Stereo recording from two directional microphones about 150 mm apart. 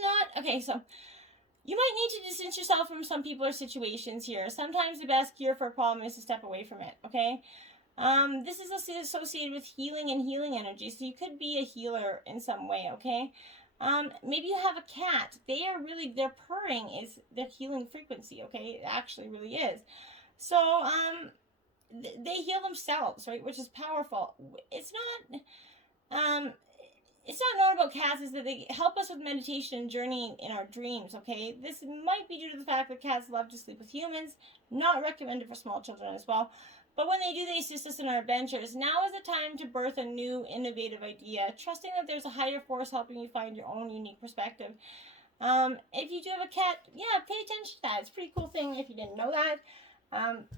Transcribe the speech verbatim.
not? Okay, so you might need to distance yourself from some people or situations here. Sometimes the best cure for a problem is to step away from it, okay? Um, this is associated with healing and healing energy, so you could be a healer in some way, okay? Um, maybe you have a cat. They are really, their purring is their healing frequency, okay? It actually really is. So, um, th they heal themselves, right? Which is powerful. It's not, um, it's not known about cats is that they help us with meditation and journeying in our dreams, okay? This might be due to the fact that cats love to sleep with humans. Not recommended for small children as well. But when they do, they assist us in our adventures. Now is the time to birth a new, innovative idea, trusting that there's a higher force helping you find your own unique perspective. Um, if you do have a cat, yeah, pay attention to that. It's a pretty cool thing if you didn't know that. Um,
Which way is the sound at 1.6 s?
45° right (ahead or behind).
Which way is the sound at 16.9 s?
40° right (ahead or behind).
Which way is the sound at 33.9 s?
40° right (ahead or behind).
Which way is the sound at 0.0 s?
45° right (ahead or behind).